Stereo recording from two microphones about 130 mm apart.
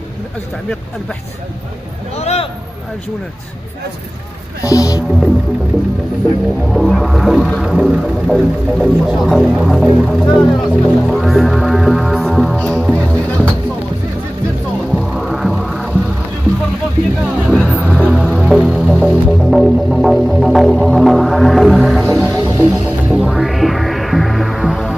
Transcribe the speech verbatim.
من اجل تعميق البحث عن الجونات.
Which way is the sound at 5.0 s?
Centre (ahead or behind).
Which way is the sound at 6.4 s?
Centre (ahead or behind).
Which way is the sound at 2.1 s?
50° left (ahead or behind).